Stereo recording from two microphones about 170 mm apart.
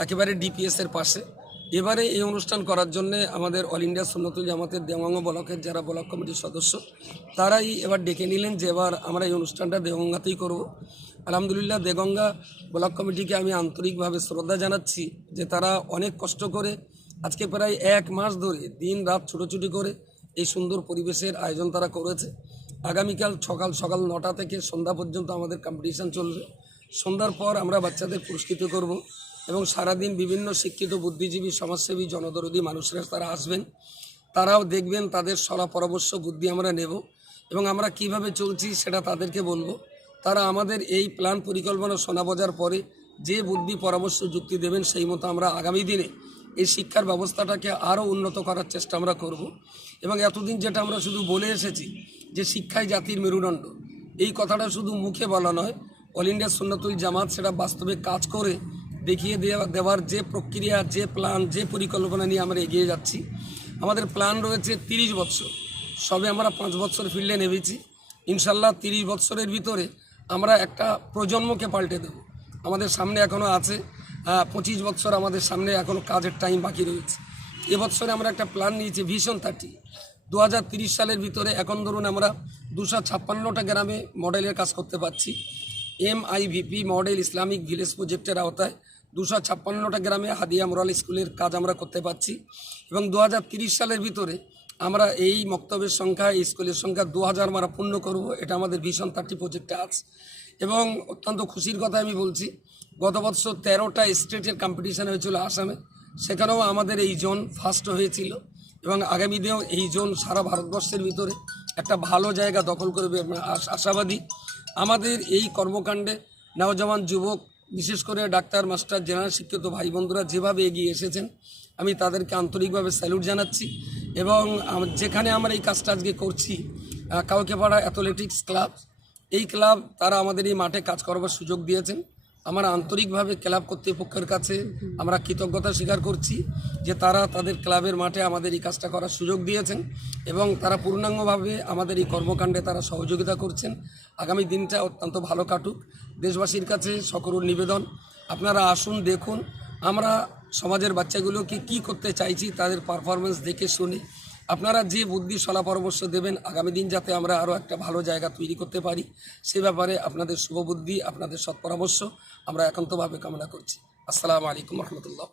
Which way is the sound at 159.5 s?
5° right (ahead or behind).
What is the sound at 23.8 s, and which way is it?
Speech, 15° right (ahead or behind).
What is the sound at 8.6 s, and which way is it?
A man's voice, 15° right (ahead or behind).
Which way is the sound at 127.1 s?
15° right (ahead or behind).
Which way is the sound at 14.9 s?
40° right (ahead or behind).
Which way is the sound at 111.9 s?
10° right (ahead or behind).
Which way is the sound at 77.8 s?
15° right (ahead or behind).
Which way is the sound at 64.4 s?
15° right (ahead or behind).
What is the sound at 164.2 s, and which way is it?
Speech, 5° right (ahead or behind).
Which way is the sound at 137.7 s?
10° right (ahead or behind).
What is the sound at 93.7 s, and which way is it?
Speech, 15° right (ahead or behind).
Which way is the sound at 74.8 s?
15° right (ahead or behind).